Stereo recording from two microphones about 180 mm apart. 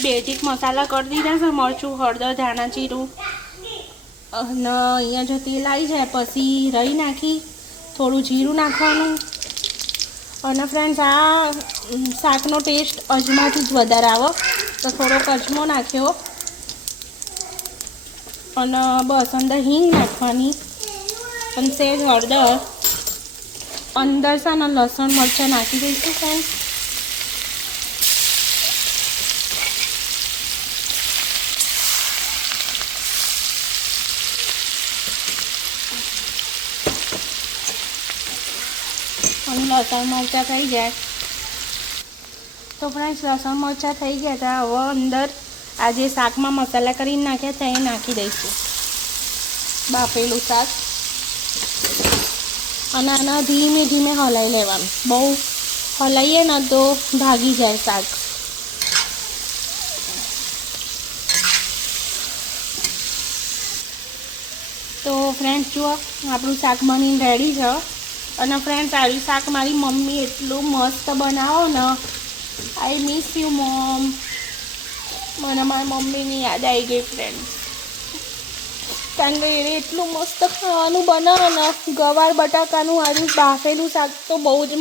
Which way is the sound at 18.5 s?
30° left (ahead or behind).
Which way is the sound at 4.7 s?
20° left (ahead or behind).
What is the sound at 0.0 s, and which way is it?
Speech, 5° left (ahead or behind).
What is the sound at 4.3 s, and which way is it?
Speech, 5° left (ahead or behind).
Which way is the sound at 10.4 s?
20° left (ahead or behind).